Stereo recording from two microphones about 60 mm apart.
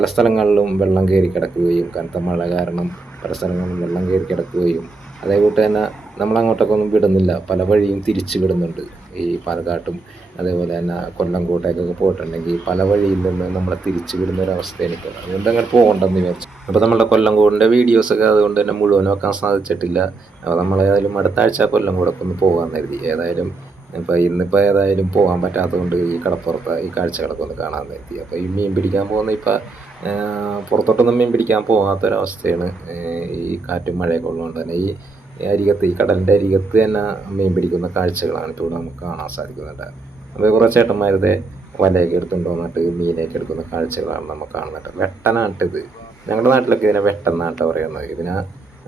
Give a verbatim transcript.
പല സ്ഥലങ്ങളിലും വെള്ളം കയറി കിടക്കുകയും കനത്ത മഴ കാരണം പല സ്ഥലങ്ങളിലും വെള്ളം കയറി കിടക്കുകയും അതേപോലെ തന്നെ നമ്മളങ്ങോട്ടൊക്കെ ഒന്നും വിടുന്നില്ല, പല വഴിയും തിരിച്ചു വിടുന്നുണ്ട്. ഈ പാലക്കാട്ടും അതേപോലെ തന്നെ കൊല്ലം കോട്ടയൊക്കെ പോയിട്ടുണ്ടെങ്കിൽ പല വഴിയിൽ നിന്ന് നമ്മളെ തിരിച്ചു വിടുന്നൊരവസ്ഥയാണ് ഇപ്പോൾ. അതുകൊണ്ട് അങ്ങനെ പോകണ്ടെന്ന് വിചാരിച്ചു. അപ്പോൾ നമ്മുടെ കൊല്ലംകോടിൻ്റെ വീഡിയോസൊക്കെ അതുകൊണ്ട് തന്നെ മുഴുവൻ വെക്കാൻ സാധിച്ചിട്ടില്ല. അപ്പോൾ നമ്മളേതായാലും അടുത്ത ആഴ്ച കൊല്ലംകോടൊക്കെ ഒന്ന് പോകാമെന്ന് കരുതി. ഏതായാലും ഇപ്പോൾ ഇന്നിപ്പോൾ ഏതായാലും പോകാൻ പറ്റാത്തതുകൊണ്ട് ഈ കടപ്പുറത്ത് ഈ കാഴ്ചകളൊക്കെ ഒന്ന് കാണാമെന്ന് കരുതി. അപ്പോൾ ഈ മീൻ പിടിക്കാൻ പോകുന്ന ഇപ്പോൾ പുറത്തോട്ടൊന്നും മീൻ പിടിക്കാൻ പോകാത്തൊരവസ്ഥയാണ്. ഈ കാറ്റും മഴയൊക്കെ ഉള്ളതുകൊണ്ട് തന്നെ ഈ അരികത്ത് ഈ കടലിൻ്റെ അരികത്ത് തന്നെ മീൻ പിടിക്കുന്ന കാഴ്ചകളാണ് ഇപ്പോൾ ഇവിടെ നമുക്ക് കാണാൻ സാധിക്കുന്നുണ്ട്. അപ്പോൾ കുറേ ചേട്ടന്മാരുടെ വലയൊക്കെ എടുത്തുകൊണ്ട് വന്നിട്ട് മീനൊക്കെ എടുക്കുന്ന കാഴ്ചകളാണ് നമുക്ക് കാണുന്നുണ്ട്. വെട്ടനാട്ടിത് ഞങ്ങളുടെ നാട്ടിലൊക്കെ ഇതിനെ വെട്ടെന്നാട്ടോ പറയുന്നത്. ഇതിനെ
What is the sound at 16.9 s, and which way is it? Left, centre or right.
A man's voice, centre.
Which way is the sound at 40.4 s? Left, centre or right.
Right.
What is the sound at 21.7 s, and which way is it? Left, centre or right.
Speech, right.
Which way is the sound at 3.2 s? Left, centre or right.
Centre.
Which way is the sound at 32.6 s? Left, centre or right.
Right.